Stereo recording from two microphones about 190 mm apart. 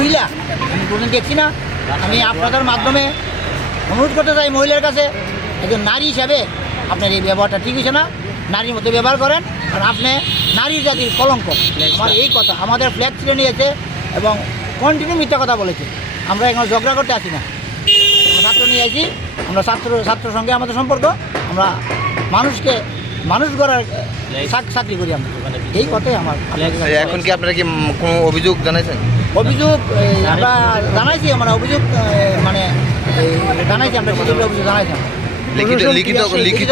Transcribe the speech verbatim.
মহিলা আমি কোনো দেখছি না। আমি আপনাদের মাধ্যমে অনুরোধ করতে চাই মহিলার কাছে, একজন নারী হিসাবে আপনার এই ব্যবহারটা ঠিক হয়েছে না, নারীর মতো ব্যবহার করেন, আর আপনি নারী জাতির কলঙ্ক। আমার এই কথা, আমাদের ফ্ল্যাগ ছিঁড়ে নিয়েছে এবং কন্টিনিউ মিথ্যা কথা বলেছে। আমরা এখানে ঝগড়া করতে আসি না, ছাত্র নিয়ে আসি, আমরা ছাত্র ছাত্রর সঙ্গে আমাদের সম্পর্ক, আমরা মানুষকে মানুষ গড়ার চাকরি করি আমরা, এই কথাই আমার। এখন কি আপনারা কি কোনো অভিযোগ জানাইছেন? অভিযোগ আমরা জানাইছি, আমরা অভিযোগ মানে জানাইছি, আমরা অভিযোগ জানাইছি লিখিত লিখিত লিখিত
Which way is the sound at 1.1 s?
30° left (ahead or behind).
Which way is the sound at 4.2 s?
30° left (ahead or behind).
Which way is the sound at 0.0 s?
30° left (ahead or behind).